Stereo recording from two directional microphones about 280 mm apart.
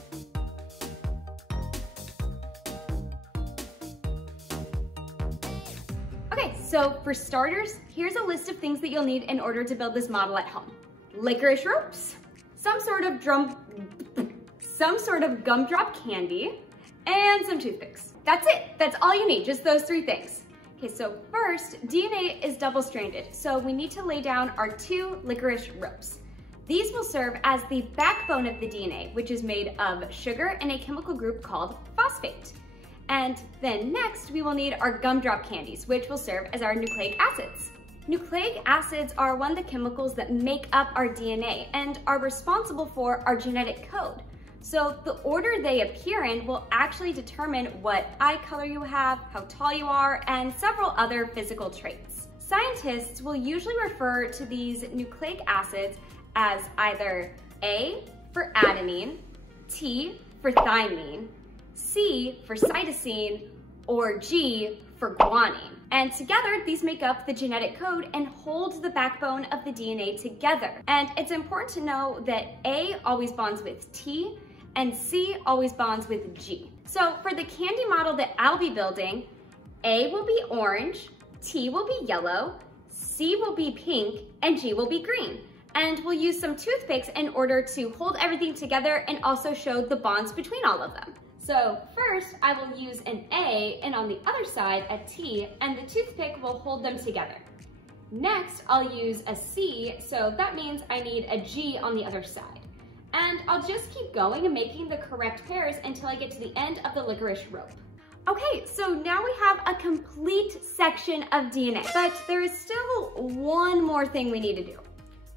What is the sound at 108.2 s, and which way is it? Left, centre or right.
A woman's voice, centre.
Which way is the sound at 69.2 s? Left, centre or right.
Centre.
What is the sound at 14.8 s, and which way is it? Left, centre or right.
A woman's voice, centre.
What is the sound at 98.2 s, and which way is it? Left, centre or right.
A woman's voice, centre.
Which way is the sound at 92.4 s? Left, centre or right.
Centre.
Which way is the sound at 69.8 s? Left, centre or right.
Centre.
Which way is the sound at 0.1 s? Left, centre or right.
Centre.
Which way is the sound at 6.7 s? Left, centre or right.
Centre.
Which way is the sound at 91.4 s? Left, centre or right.
Centre.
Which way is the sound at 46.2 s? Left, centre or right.
Centre.